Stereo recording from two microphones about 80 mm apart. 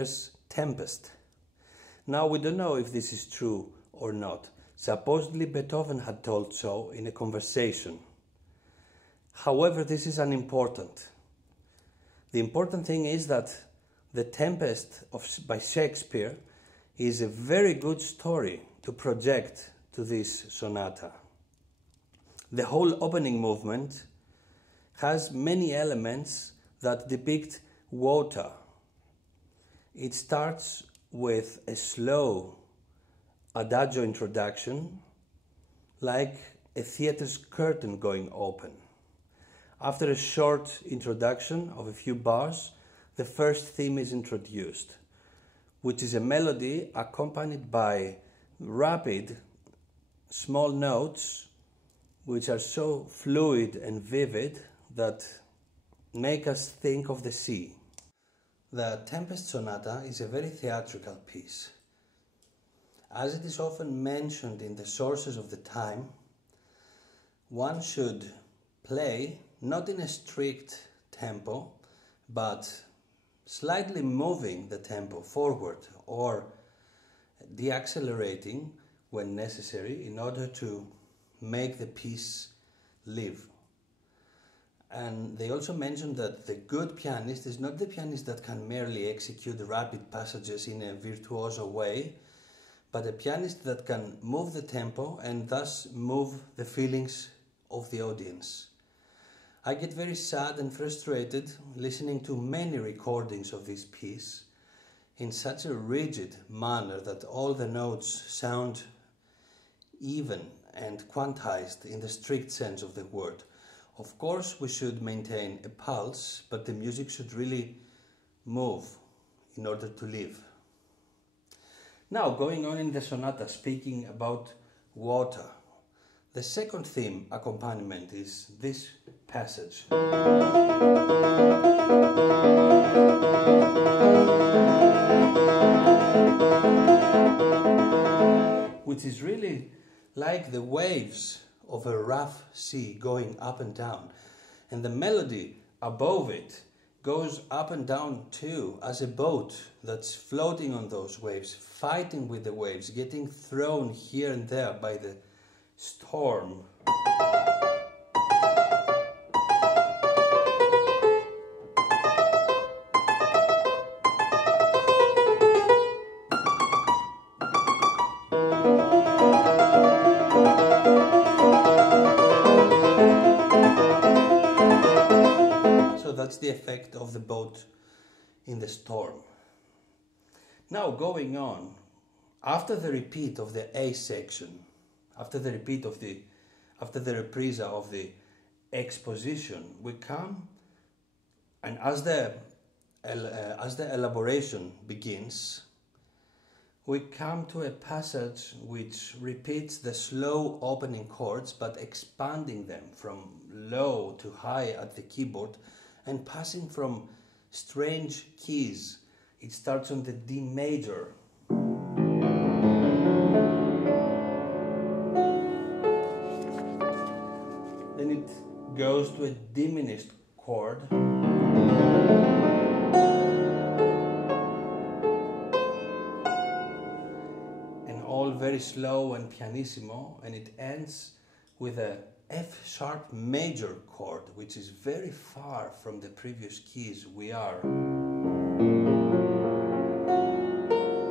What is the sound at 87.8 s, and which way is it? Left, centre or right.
Speech, left.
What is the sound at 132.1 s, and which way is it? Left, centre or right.
Music, right.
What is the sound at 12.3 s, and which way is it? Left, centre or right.
Speech, left.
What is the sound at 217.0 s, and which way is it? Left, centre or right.
Music, right.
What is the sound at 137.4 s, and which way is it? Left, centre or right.
Music, right.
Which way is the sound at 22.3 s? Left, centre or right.
Left.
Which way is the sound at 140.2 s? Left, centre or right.
Left.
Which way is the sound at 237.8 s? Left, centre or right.
Right.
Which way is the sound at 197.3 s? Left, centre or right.
Left.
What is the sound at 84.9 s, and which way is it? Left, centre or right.
Speech, left.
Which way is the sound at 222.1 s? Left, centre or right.
Right.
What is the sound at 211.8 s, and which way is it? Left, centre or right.
Music, right.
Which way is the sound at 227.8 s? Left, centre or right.
Left.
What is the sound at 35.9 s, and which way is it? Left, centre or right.
Speech, left.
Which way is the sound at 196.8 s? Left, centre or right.
Left.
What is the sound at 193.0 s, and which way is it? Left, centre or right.
A man's voice, left.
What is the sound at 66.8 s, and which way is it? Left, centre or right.
Speech, left.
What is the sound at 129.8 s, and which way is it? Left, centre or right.
Music, right.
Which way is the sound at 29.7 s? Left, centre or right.
Left.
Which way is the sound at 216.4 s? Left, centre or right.
Centre.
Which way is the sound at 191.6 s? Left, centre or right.
Left.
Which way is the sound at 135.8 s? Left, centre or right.
Right.